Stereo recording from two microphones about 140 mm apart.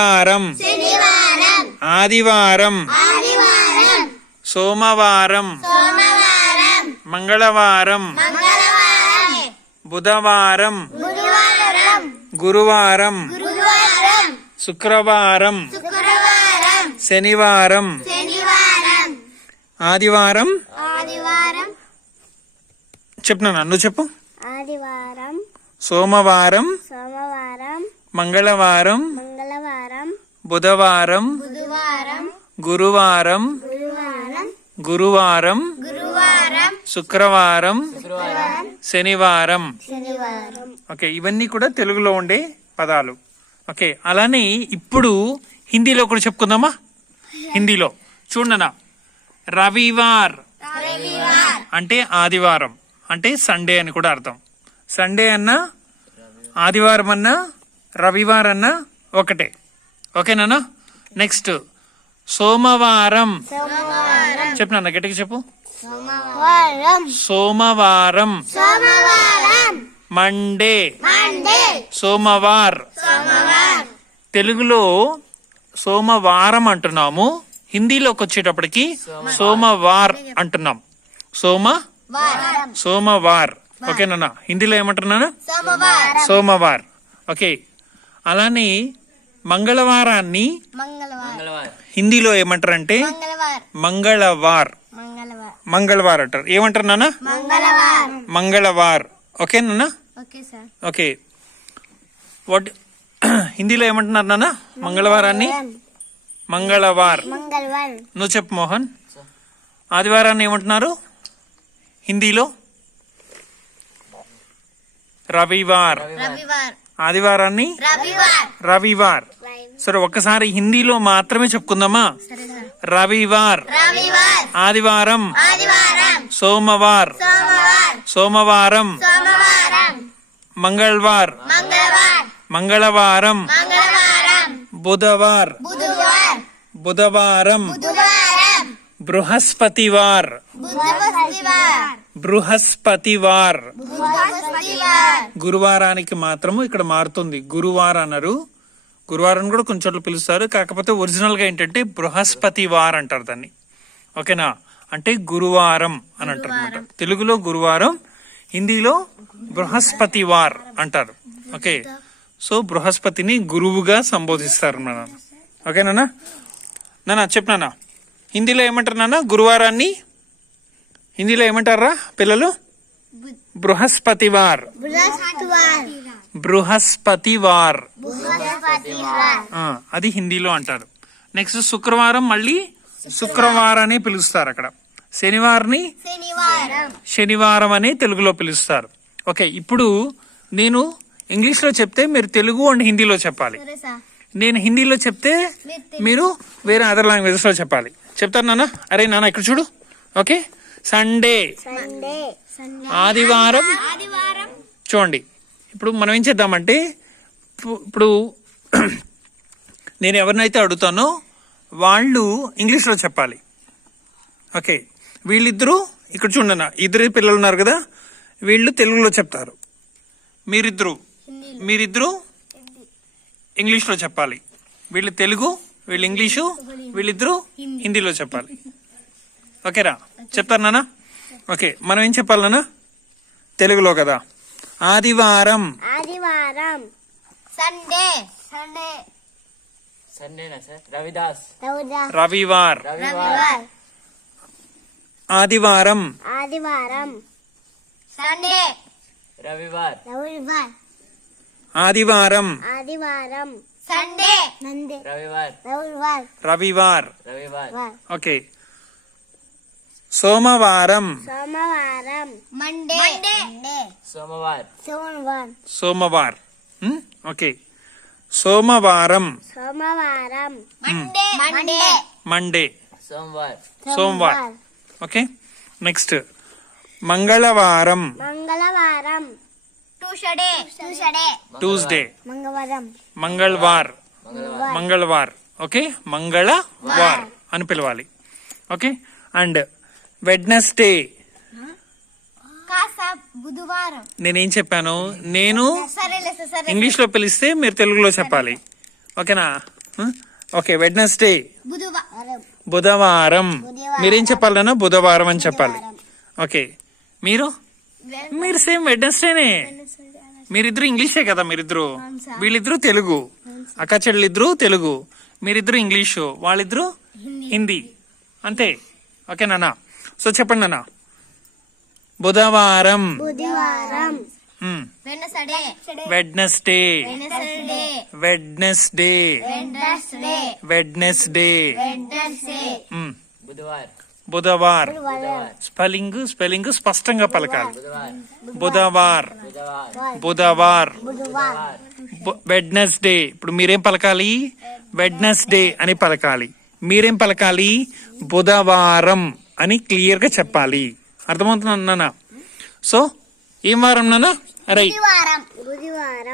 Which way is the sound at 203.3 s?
50° right (ahead or behind).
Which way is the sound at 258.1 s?
5° left (ahead or behind).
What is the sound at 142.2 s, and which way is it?
Speech, 15° right (ahead or behind).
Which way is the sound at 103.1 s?
10° left (ahead or behind).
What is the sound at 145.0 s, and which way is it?
A man's voice, 30° right (ahead or behind).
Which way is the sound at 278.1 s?
90° left.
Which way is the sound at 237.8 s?
25° left (ahead or behind).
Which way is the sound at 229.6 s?
Centre (ahead or behind).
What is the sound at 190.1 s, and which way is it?
A woman's voice, 30° left (ahead or behind).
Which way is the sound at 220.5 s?
Centre (ahead or behind).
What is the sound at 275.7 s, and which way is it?
Speech, 15° left (ahead or behind).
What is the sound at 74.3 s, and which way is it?
Speech, 10° left (ahead or behind).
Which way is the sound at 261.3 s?
85° left.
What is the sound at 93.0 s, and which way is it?
Speech, 20° right (ahead or behind).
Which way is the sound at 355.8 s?
75° left (ahead or behind).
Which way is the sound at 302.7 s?
20° left (ahead or behind).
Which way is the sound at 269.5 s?
90° left.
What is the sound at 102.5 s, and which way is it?
Speech, 5° right (ahead or behind).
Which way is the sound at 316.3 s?
15° right (ahead or behind).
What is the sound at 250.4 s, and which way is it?
A child's voice, 90° right.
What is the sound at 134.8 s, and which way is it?
A man's voice, 15° right (ahead or behind).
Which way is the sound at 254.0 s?
30° left (ahead or behind).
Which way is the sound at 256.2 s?
20° right (ahead or behind).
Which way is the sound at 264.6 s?
30° left (ahead or behind).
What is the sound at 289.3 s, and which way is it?
Speech, 30° left (ahead or behind).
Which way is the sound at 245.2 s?
15° left (ahead or behind).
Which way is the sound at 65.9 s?
90° left.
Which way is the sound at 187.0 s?
10° left (ahead or behind).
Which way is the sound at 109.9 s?
10° left (ahead or behind).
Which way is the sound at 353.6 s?
30° left (ahead or behind).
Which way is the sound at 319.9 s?
20° left (ahead or behind).